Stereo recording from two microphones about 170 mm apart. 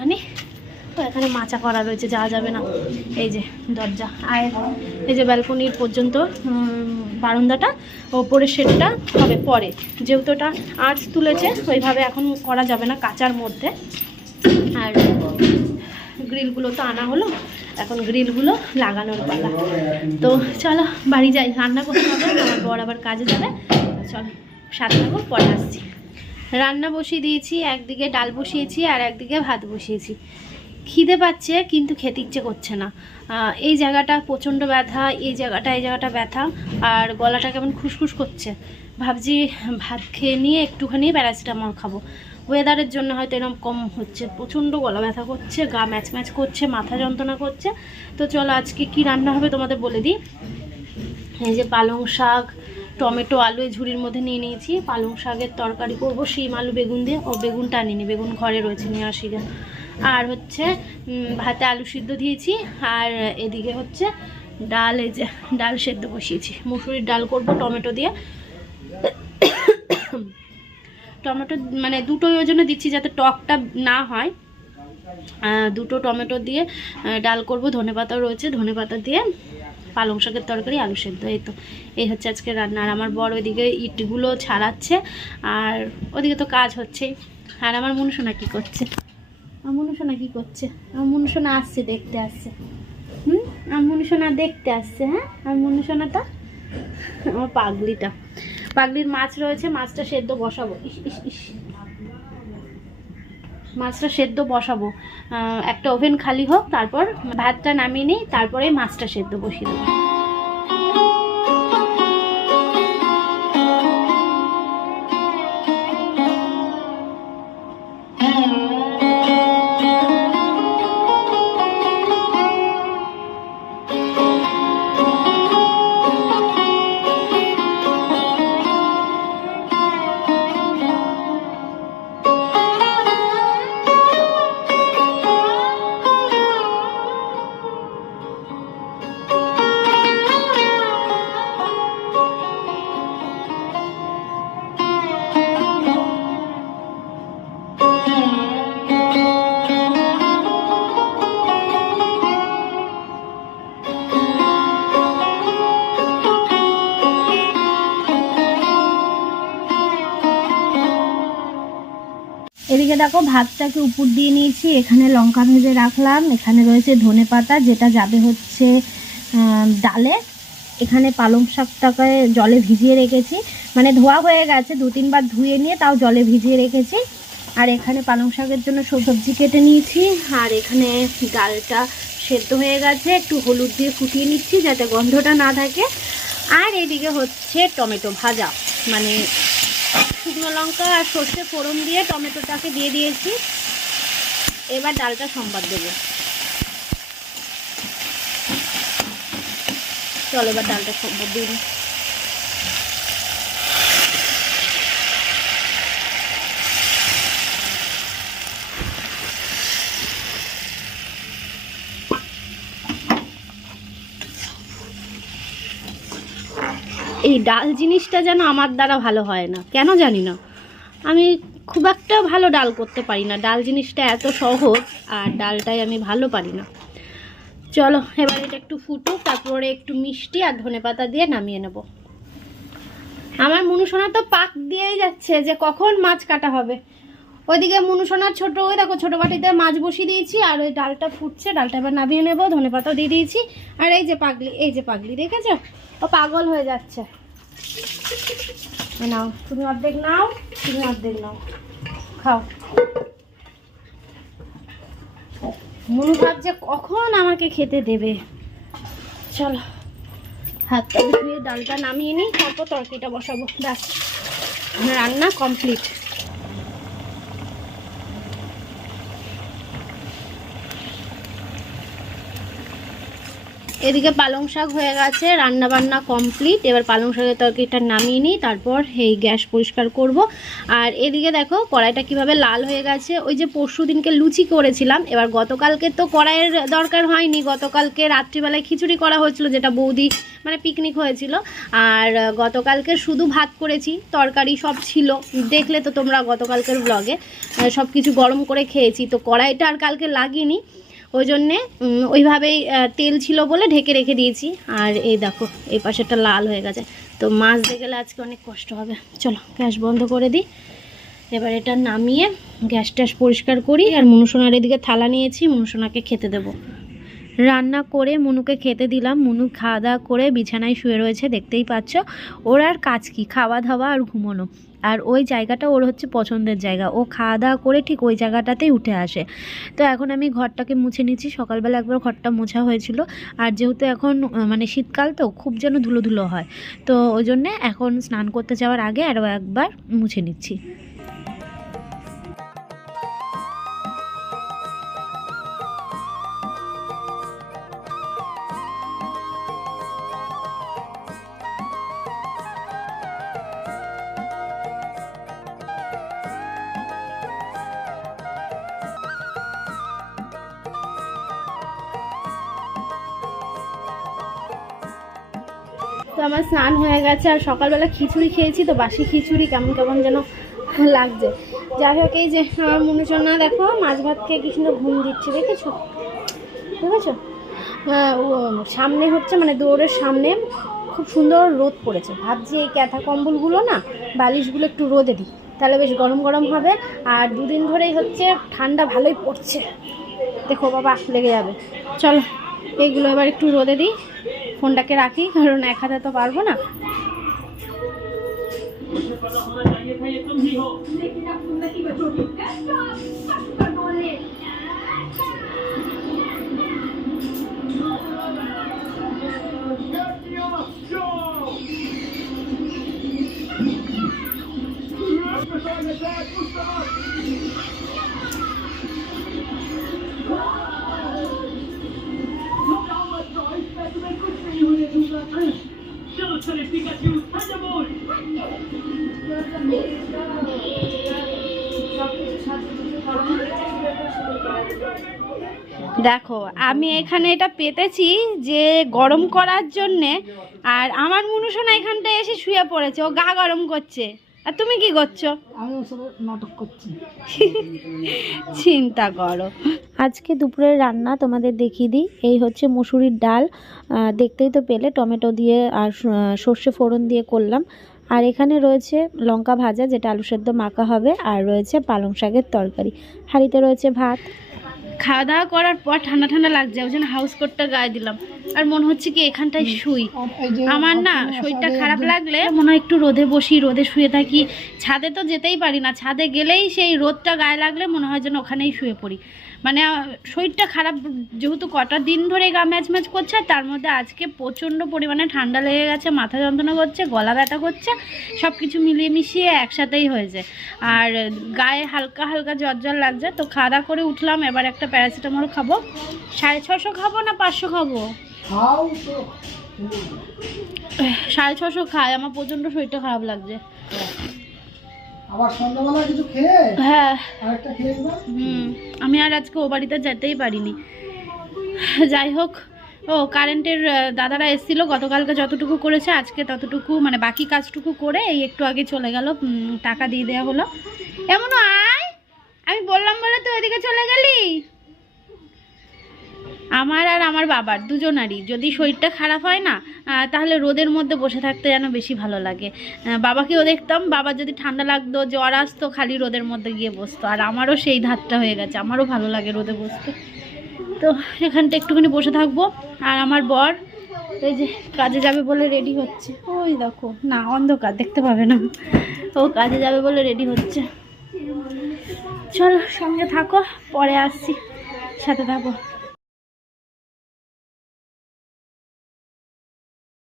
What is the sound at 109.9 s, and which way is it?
Music, 85° left.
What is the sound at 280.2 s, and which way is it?
A woman's voice, centre (ahead or behind).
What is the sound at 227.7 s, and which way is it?
A woman's voice, 5° left (ahead or behind).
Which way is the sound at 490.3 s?
5° right (ahead or behind).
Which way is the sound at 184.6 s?
10° right (ahead or behind).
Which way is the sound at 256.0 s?
15° right (ahead or behind).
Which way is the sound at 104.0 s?
10° right (ahead or behind).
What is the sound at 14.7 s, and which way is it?
Thump, 5° right (ahead or behind).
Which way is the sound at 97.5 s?
Centre (ahead or behind).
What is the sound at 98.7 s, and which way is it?
A woman's voice, 15° right (ahead or behind).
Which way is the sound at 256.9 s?
15° right (ahead or behind).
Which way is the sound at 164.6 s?
15° right (ahead or behind).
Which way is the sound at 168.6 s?
20° right (ahead or behind).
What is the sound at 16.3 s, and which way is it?
Speech, 5° right (ahead or behind).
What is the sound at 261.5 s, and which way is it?
A woman's voice, centre (ahead or behind).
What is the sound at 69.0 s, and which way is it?
Cough, centre (ahead or behind).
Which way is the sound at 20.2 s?
5° right (ahead or behind).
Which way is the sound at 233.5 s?
10° right (ahead or behind).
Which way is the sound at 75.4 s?
Centre (ahead or behind).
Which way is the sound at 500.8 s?
5° right (ahead or behind).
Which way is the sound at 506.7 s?
5° left (ahead or behind).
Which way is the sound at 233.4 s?
10° right (ahead or behind).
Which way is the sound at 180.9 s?
5° right (ahead or behind).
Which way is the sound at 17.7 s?
5° right (ahead or behind).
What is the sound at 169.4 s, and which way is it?
Speech, 15° right (ahead or behind).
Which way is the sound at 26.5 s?
Centre (ahead or behind).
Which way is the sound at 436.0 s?
5° right (ahead or behind).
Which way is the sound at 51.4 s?
5° right (ahead or behind).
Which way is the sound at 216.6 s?
15° right (ahead or behind).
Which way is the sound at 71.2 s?
5° left (ahead or behind).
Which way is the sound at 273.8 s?
Centre (ahead or behind).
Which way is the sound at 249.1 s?
10° right (ahead or behind).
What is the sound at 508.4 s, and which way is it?
A woman's voice, centre (ahead or behind).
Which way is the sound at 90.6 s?
20° right (ahead or behind).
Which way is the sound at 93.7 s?
10° right (ahead or behind).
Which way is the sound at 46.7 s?
Centre (ahead or behind).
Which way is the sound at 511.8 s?
5° right (ahead or behind).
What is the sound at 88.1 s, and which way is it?
Speech, 10° right (ahead or behind).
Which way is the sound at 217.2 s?
5° left (ahead or behind).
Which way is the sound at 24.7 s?
5° right (ahead or behind).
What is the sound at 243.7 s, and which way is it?
A woman's voice, 50° right (ahead or behind).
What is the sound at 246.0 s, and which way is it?
A woman's voice, 20° right (ahead or behind).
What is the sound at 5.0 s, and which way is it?
Speech, 5° left (ahead or behind).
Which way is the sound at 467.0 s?
5° right (ahead or behind).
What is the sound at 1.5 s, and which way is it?
A woman's voice, 5° left (ahead or behind).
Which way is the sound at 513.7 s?
5° right (ahead or behind).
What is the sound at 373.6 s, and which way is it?
A woman's voice, 30° right (ahead or behind).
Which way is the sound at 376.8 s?
20° right (ahead or behind).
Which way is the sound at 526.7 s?
5° right (ahead or behind).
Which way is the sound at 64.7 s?
5° left (ahead or behind).